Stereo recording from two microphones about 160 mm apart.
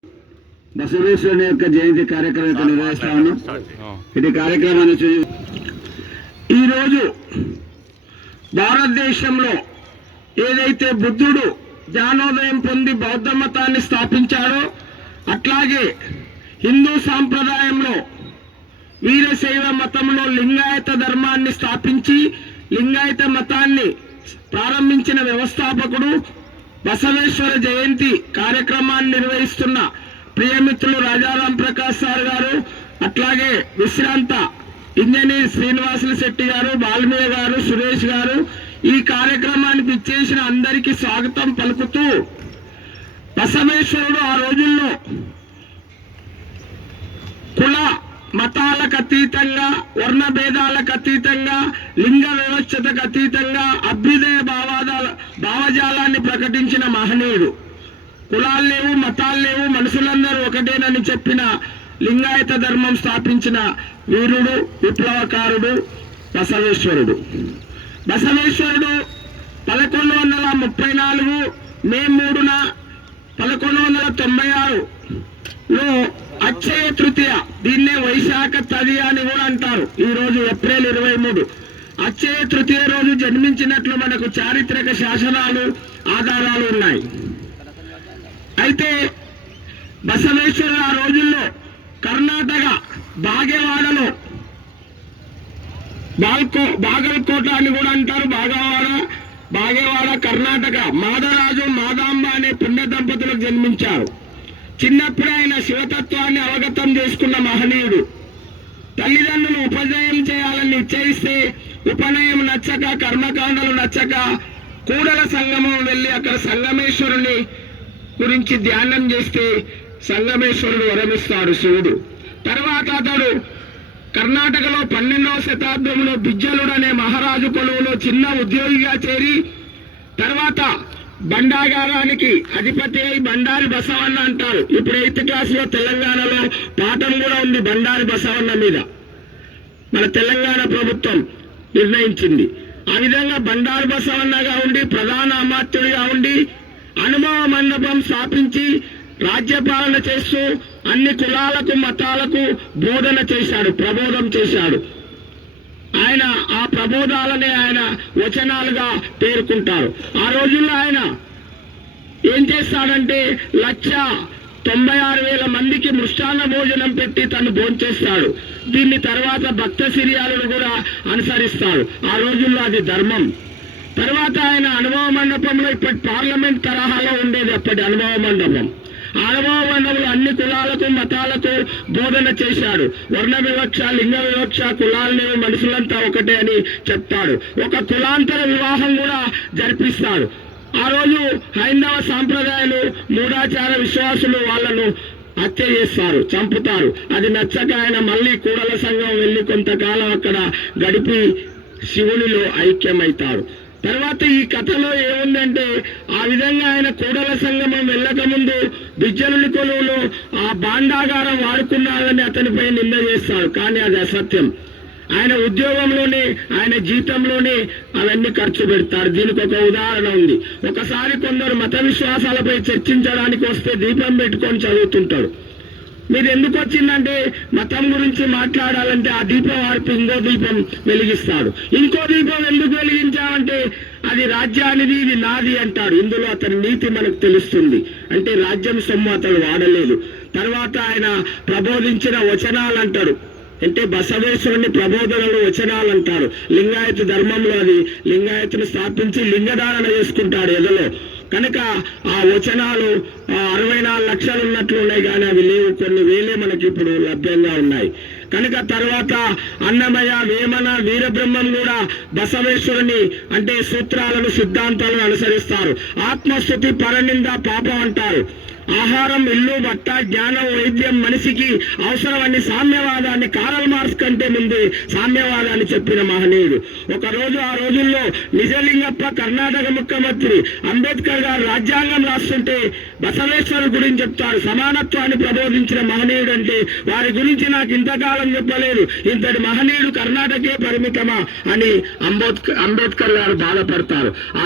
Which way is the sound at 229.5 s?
60° right (ahead or behind).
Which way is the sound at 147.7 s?
40° right (ahead or behind).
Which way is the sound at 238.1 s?
60° right (ahead or behind).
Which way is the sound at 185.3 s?
55° right (ahead or behind).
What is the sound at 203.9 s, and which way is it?
A man's voice, 60° right (ahead or behind).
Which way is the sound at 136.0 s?
70° right (ahead or behind).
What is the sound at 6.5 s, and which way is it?
A man's voice, 65° right (ahead or behind).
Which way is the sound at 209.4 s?
40° right (ahead or behind).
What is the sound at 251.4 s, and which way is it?
Speech, 65° right (ahead or behind).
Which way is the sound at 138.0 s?
65° right (ahead or behind).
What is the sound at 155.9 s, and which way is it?
A man's voice, 60° right (ahead or behind).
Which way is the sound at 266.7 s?
40° right (ahead or behind).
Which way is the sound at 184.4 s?
40° right (ahead or behind).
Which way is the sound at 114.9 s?
25° right (ahead or behind).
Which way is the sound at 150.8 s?
60° right (ahead or behind).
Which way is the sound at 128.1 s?
65° right (ahead or behind).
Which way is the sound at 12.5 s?
65° right (ahead or behind).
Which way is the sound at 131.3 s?
35° right (ahead or behind).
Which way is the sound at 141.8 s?
50° right (ahead or behind).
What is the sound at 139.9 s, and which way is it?
A man's voice, 60° right (ahead or behind).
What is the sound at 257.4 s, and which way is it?
A man's voice, 45° right (ahead or behind).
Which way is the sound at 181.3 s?
60° right (ahead or behind).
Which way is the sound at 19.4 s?
65° right (ahead or behind).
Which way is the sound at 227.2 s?
45° right (ahead or behind).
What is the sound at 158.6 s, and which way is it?
A man's voice, 55° right (ahead or behind).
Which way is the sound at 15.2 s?
65° right (ahead or behind).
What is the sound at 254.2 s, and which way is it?
Speech, 70° right (ahead or behind).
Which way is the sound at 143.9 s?
40° right (ahead or behind).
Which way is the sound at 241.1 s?
45° right (ahead or behind).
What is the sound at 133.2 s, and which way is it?
A man's voice, 55° right (ahead or behind).